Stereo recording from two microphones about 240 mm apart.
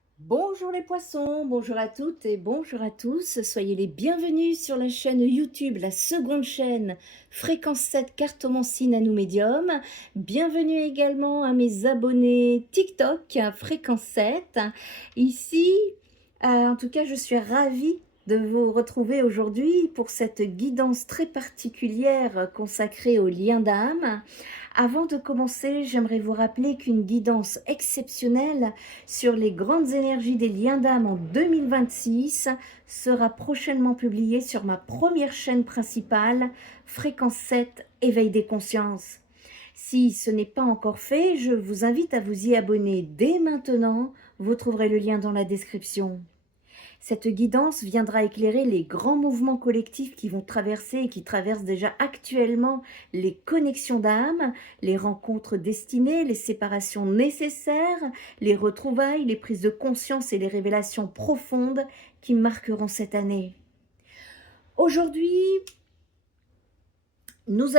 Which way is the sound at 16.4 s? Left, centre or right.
Right.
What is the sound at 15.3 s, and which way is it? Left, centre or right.
Speech, right.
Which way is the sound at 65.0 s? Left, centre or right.
Right.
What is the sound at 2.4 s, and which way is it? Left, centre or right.
A woman's voice, right.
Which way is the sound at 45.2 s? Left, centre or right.
Right.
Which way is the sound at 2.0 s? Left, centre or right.
Right.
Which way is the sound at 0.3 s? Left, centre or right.
Centre.